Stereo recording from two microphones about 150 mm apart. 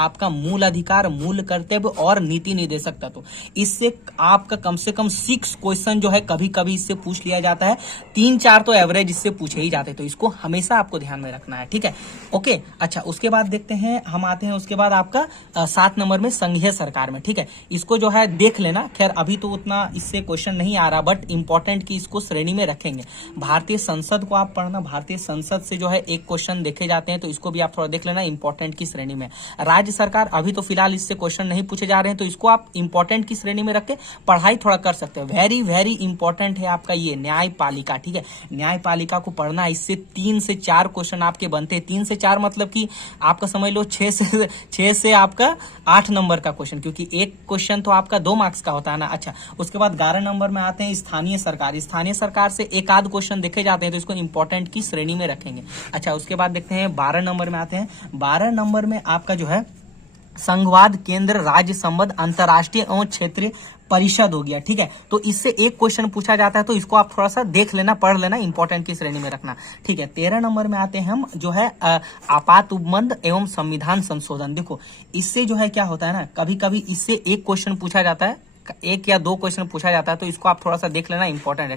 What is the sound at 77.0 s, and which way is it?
Speech, 25° right (ahead or behind).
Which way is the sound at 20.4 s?
40° right (ahead or behind).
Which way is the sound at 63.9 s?
40° right (ahead or behind).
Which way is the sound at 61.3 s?
25° right (ahead or behind).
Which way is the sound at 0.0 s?
40° right (ahead or behind).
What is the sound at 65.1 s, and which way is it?
Speech, 25° right (ahead or behind).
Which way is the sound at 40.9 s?
35° right (ahead or behind).